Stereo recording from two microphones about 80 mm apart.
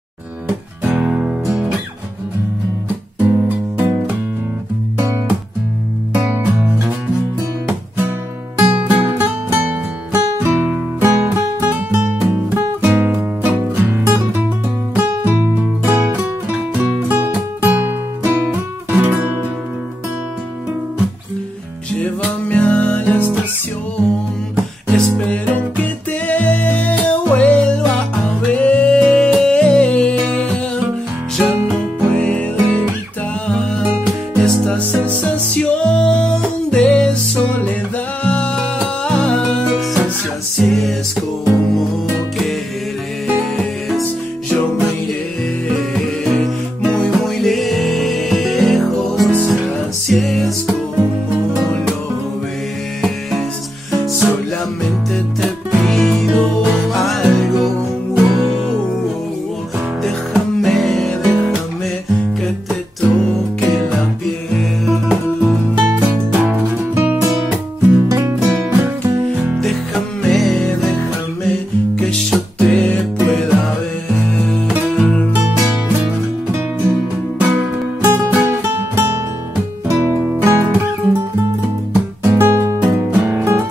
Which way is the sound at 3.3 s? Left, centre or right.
Right.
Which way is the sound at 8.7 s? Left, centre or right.
Right.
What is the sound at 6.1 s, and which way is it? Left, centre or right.
Music, right.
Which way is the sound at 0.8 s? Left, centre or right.
Right.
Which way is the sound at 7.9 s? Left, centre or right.
Right.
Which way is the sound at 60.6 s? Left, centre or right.
Centre.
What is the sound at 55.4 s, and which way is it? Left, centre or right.
Music, centre.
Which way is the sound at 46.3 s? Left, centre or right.
Centre.